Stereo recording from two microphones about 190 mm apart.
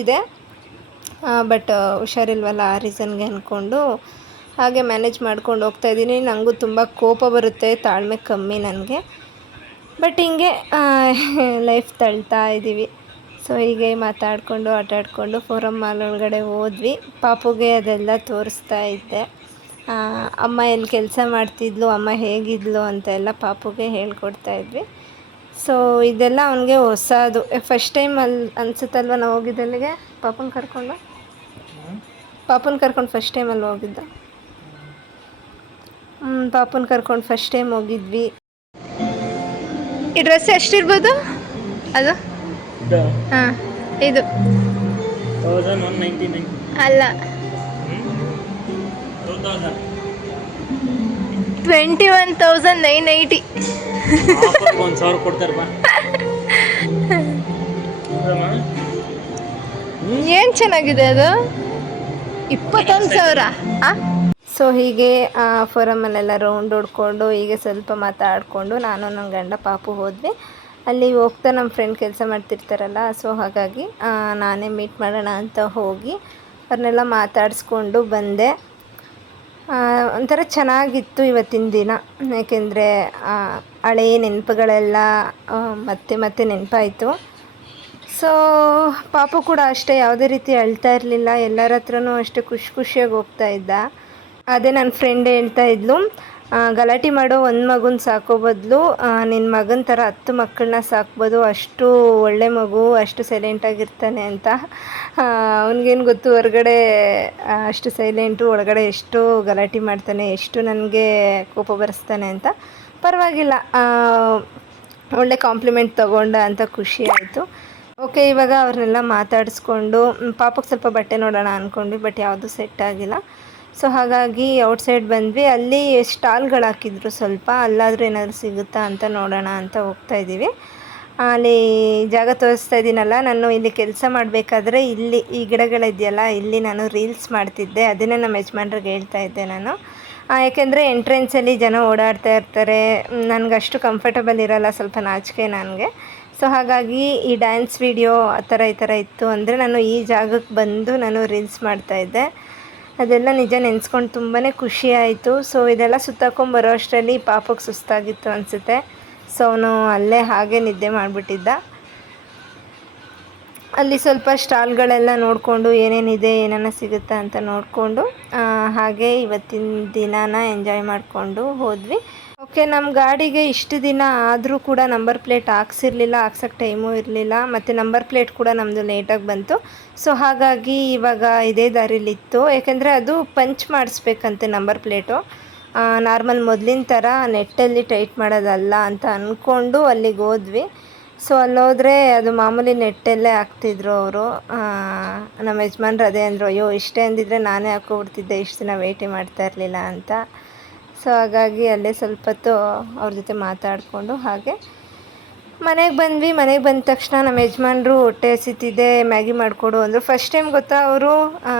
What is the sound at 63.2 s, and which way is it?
A woman's voice, 5° right (ahead or behind).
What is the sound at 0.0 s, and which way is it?
A woman's voice, 25° right (ahead or behind).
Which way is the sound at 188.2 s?
20° right (ahead or behind).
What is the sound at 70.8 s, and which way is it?
Speech, 20° right (ahead or behind).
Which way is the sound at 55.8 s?
10° left (ahead or behind).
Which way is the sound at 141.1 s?
15° right (ahead or behind).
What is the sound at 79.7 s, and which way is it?
Speech, 20° right (ahead or behind).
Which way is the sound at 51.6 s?
10° left (ahead or behind).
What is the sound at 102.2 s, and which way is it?
A woman's voice, 20° right (ahead or behind).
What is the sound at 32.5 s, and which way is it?
Speech, 25° right (ahead or behind).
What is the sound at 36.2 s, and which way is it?
Speech, 20° right (ahead or behind).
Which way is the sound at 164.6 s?
20° right (ahead or behind).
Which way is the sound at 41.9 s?
15° left (ahead or behind).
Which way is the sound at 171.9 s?
20° right (ahead or behind).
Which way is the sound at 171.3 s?
35° right (ahead or behind).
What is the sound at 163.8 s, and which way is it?
A woman's voice, 20° right (ahead or behind).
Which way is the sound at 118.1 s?
20° right (ahead or behind).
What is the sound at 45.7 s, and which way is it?
Speech, 45° right (ahead or behind).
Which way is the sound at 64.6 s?
25° right (ahead or behind).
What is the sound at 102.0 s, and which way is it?
Speech, 35° right (ahead or behind).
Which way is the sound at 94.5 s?
20° right (ahead or behind).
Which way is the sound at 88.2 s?
25° right (ahead or behind).